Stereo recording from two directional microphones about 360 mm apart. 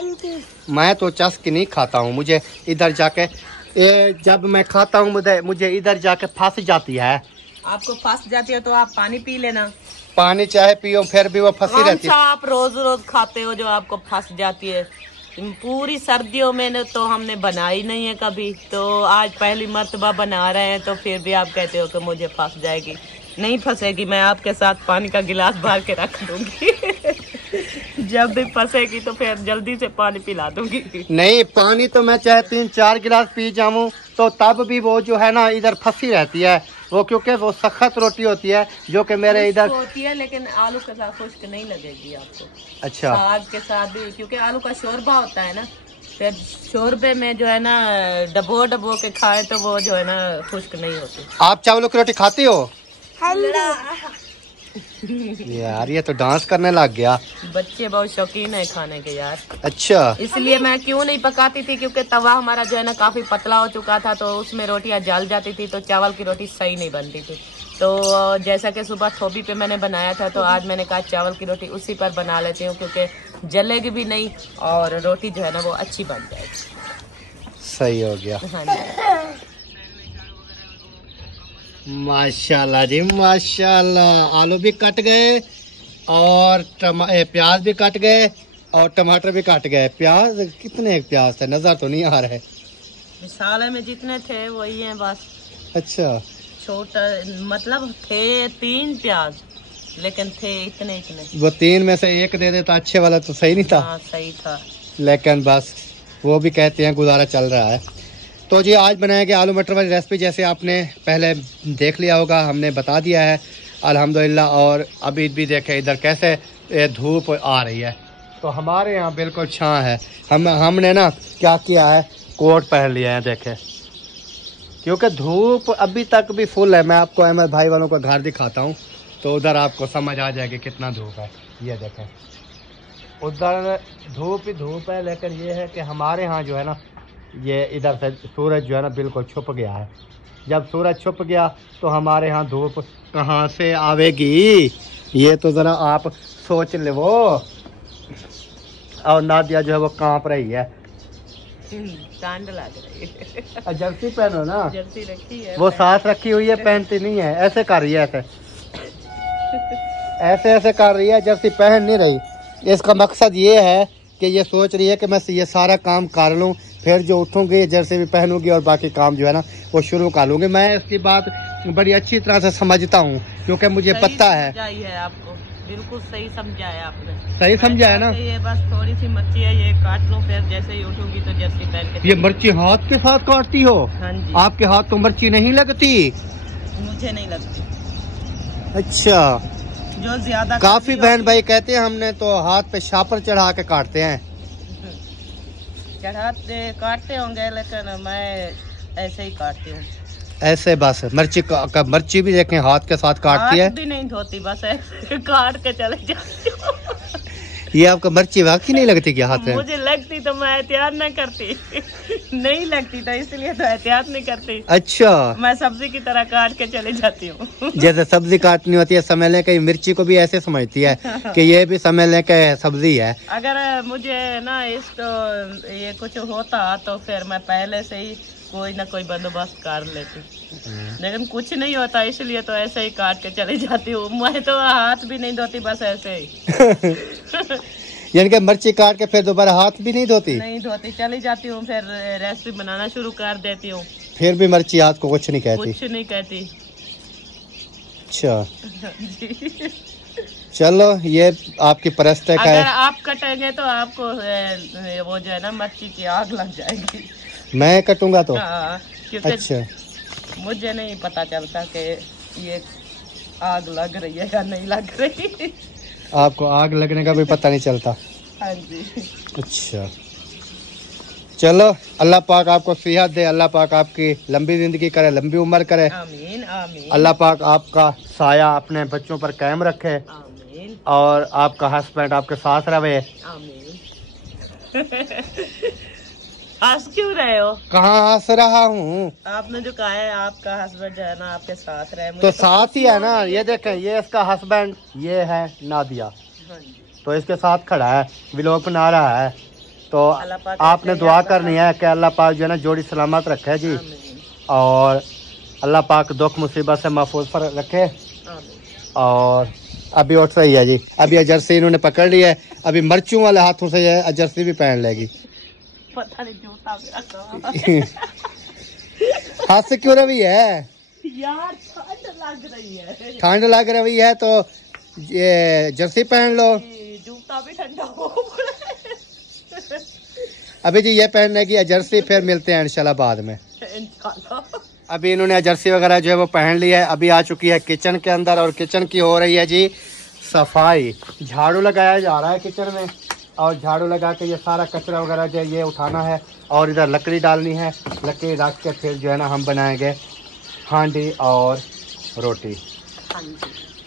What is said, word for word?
मैं तो चस्कनी खाता हूँ, मुझे इधर जाके ए, जब मैं खाता हूँ मुझे मुझे इधर जाके फंस जाती है। आपको फंस जाती है तो आप पानी पी लेना। पानी चाहे पियो फिर भी वो फंसी रहती है। आप रोज रोज खाते हो जो आपको फंस जाती है। पूरी सर्दियों में तो हमने बनाई नहीं है कभी, तो आज पहली मर्तबा बना रहे हैं तो फिर भी आप कहते हो कि मुझे फंस जाएगी। नहीं फंसेगी, मैं आपके साथ पानी का गिलास भर के रख दूंगी। जब भी फंसेगी तो फिर जल्दी से पानी पिला दूंगी। नहीं, पानी तो मैं चाहे तीन चार गिलास पी जाऊं तो तब भी वो जो है ना इधर फंसी रहती है वो, क्योंकि वो सख्त रोटी होती है जो कि मेरे इधर होती है, लेकिन आलू के साथ खुश्क नहीं लगेगी आपको। अच्छा, साग के साथ भी, क्योंकि आलू का शोरबा होता है ना, फिर शोरबे में जो है ना डबो डबो के खाए तो वो जो है ना खुश्क नहीं होती। आप चावलों की रोटी खाती हो? यार ये तो डांस करने लग गया। बच्चे बहुत शौकीन है खाने के यार। अच्छा, इसलिए मैं क्यों नहीं पकाती थी, क्योंकि तवा हमारा जो है ना काफी पतला हो चुका था तो उसमें रोटियां जल जाती थी तो चावल की रोटी सही नहीं बनती थी। तो जैसा कि सुबह थोबी पे मैंने बनाया था तो आज मैंने कहा चावल की रोटी उसी पर बना लेती हूँ, क्योंकि जलेगी भी नहीं और रोटी जो है ना वो अच्छी बन जाएगी। सही हो गया। हाँ, माशाल्लाह जी माशाल्लाह। आलू भी कट गए और प्याज भी कट गए और टमाटर भी कट गए। प्याज कितने प्याज थे, नजर तो नहीं आ रहे। मिसाल में जितने थे वही हैं बस। अच्छा, छोटा मतलब थे तीन प्याज, लेकिन थे इतने इतने। वो तीन में से एक दे देता अच्छे वाला तो सही नहीं था। हाँ, सही था, लेकिन बस वो भी कहते हैं गुजारा चल रहा है। तो जी आज बनाया गया आलू मटर वाली रेसिपी, जैसे आपने पहले देख लिया होगा, हमने बता दिया है अल्हम्दुलिल्लाह। और अभी भी देखें इधर कैसे धूप आ रही है, तो हमारे यहाँ बिल्कुल छाँ है। हम हमने ना क्या किया है, कोट पहन लिया है देखें, क्योंकि धूप अभी तक भी फुल है। मैं आपको अहमद भाई वालों का घर दिखाता हूँ तो उधर आपको समझ आ जाएगी कितना धूप है। ये देखें उधर धूप ही धूप है, लेकिन ये है कि हमारे यहाँ जो है ना ये इधर से सूरज जो है ना बिल्कुल छुप गया है। जब सूरज छुप गया तो हमारे यहाँ धूप कहाँ से आवेगी, ये तो ज़रा आप सोच ले। वो और नादिया जो है वो कांप रही है, ठंड लग रही है। जर्सी पहनो ना, जर्सी रखी है, वो साथ रखी हुई है, पहनती नहीं है। ऐसे कर रही है, ऐसे ऐसे ऐसे कर रही है, जर्सी पहन नहीं रही। इसका मकसद ये है कि ये सोच रही है कि मैं ये सारा काम कर लूँ, फिर जो उठूँगी जर्सी भी पहनूंगी और बाकी काम जो है ना वो शुरू कर लूँगी। मैं इसकी बात बड़ी अच्छी तरह से समझता हूँ, क्योंकि मुझे पता है। है आपको बिल्कुल सही समझा है आपने। सही समझा है ना। ये बस थोड़ी सी मिर्ची है, ये काट लूँ, फिर जैसे ही उठूंगी तो जर्सी पहन के। ये मिर्ची हाथ के साथ काटती हो? हाँ जी। आपके हाथ को मिर्ची नहीं लगती? मुझे नहीं लगती। अच्छा, जो ज्यादा काफी बहन भाई कहते हैं हमने तो हाथ पे शापर चढ़ा के काटते हैं। चढ़ाते काटते होंगे लेकिन मैं ऐसे ही काटती हूँ। ऐसे बस मिर्ची का मिर्ची भी देखें हाथ के साथ काटती है, भी नहीं धोती, बस ऐसे काट के चले जाती हूँ। ये आपको मिर्ची वाकई नहीं लगती क्या हाथ में? मुझे लगती तो मैं एहतियात नहीं करती, नहीं लगती तो इसलिए तो एहतियात नहीं करती। अच्छा, मैं सब्जी की तरह काट के चले जाती हूँ। जैसे सब्जी काटनी होती है समझ लें कि मिर्ची को भी ऐसे समझती है कि ये भी समझ लें कि सब्जी है। अगर मुझे ना इसको ये कुछ होता तो फिर मैं पहले से ही कोई ना कोई बंदोबस्त कर लेती, लेकिन कुछ नहीं होता इसलिए तो ऐसे ही काट के चली जाती हूँ। मैं तो हाथ भी नहीं धोती, बस ऐसे ही। यानी कि मिर्ची काट के फिर दोबारा हाथ भी नहीं धोती? नहीं धोती, चली जाती हूँ, फिर रेसिपी बनाना शुरू कर देती हूँ। फिर भी मिर्ची हाथ को कुछ नहीं कहती? कुछ नहीं कहती। अच्छा चलो, ये आपकी परस्त है। अगर आप कटेंगे तो आपको वो जो है ना मिर्ची की आग लग जाएगी। मैं कटूंगा तो? हाँ, क्योंकि अच्छा मुझे नहीं पता चलता कि ये आग लग रही है या नहीं लग रही। आपको आग लगने का भी पता नहीं चलता? हाँ जी। अच्छा चलो, अल्लाह पाक आपको सेहत दे, अल्लाह पाक आपकी लंबी जिंदगी करे, लंबी उम्र करे। आमीन आमीन। अल्लाह पाक आपका साया अपने बच्चों पर कायम रखे। आमीन। और आपका हस्बैंड आपके साथ रहे। आमीन। हंस क्यों रहे हो? कहाँ हंस रहा हूँ? आपने जो कहा है आपका हस्बैंड जो है ना आपके साथ रहे, तो साथ ही है ना। ये देखें, ये इसका हस्बैंड, ये है नादिया, तो इसके साथ खड़ा है, व्लॉग बना रहा है। तो आपने दुआ करनी है कि अल्लाह पाक जो है ना जोड़ी सलामत रखे जी, और अल्लाह पाक दुख मुसीबत से महफूज पर रखे। और अभी उठ रही है जी, अभी अजरसी इन्होंने पकड़ ली है, अभी मिर्चों वाले हाथों से अजरसी भी पहन लेगी। पता नहीं जूता हाथ से क्यों रही है यार? ठंड लग रही है। ठंड लग रही है तो ये जर्सी पहन लो, जूता भी ठंडा हो। अभी जी ये पहनने की जर्सी, फिर मिलते हैं इंशाल्लाह बाद में। इंशाल्लाह। अभी इन्होंने जर्सी वगैरह जो है वो पहन ली है, अभी आ चुकी है किचन के अंदर, और किचन की हो रही है जी सफाई। झाड़ू लगाया जा रहा है किचन में, और झाड़ू लगा के ये सारा कचरा वगैरह जो है ये उठाना है, और इधर लकड़ी डालनी है। लकड़ी रख के फिर जो है ना हम बनाएंगे हांडी और रोटी।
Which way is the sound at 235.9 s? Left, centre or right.
Centre.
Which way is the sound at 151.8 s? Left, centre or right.
Centre.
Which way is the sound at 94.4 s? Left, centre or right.
Left.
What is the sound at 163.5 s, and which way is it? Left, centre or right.
Speech, centre.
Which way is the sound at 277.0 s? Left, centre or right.
Centre.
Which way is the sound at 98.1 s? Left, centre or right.
Centre.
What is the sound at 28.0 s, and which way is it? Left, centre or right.
Speech, centre.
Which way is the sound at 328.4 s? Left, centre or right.
Centre.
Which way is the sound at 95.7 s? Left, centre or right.
Right.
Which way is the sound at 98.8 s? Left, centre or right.
Left.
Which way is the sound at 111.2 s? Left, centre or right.
Centre.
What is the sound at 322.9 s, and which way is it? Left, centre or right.
Speech, centre.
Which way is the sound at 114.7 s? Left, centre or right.
Centre.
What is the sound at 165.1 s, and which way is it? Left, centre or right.
Speech, centre.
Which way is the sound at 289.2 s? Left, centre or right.
Right.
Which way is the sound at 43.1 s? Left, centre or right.
Left.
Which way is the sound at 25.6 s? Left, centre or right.
Centre.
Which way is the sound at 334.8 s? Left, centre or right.
Centre.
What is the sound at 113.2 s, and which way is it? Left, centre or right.
Speech, right.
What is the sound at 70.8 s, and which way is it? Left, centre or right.
Speech, centre.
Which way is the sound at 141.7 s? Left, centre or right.
Centre.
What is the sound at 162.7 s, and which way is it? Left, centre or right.
Speech, centre.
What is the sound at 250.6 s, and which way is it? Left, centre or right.
Speech, centre.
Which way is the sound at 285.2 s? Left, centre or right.
Right.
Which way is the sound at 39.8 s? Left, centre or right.
Left.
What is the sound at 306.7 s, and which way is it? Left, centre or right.
A man's voice, centre.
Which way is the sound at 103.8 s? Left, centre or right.
Left.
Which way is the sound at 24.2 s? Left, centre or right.
Centre.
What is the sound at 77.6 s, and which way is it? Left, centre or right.
Speech, centre.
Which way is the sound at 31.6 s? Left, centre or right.
Centre.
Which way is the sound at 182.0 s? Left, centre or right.
Right.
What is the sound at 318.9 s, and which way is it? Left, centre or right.
Speech, centre.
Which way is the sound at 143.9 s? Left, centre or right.
Left.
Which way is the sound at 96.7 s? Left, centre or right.
Left.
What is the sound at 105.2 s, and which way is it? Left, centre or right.
Speech, right.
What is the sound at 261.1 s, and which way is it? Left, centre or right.
A man's voice, centre.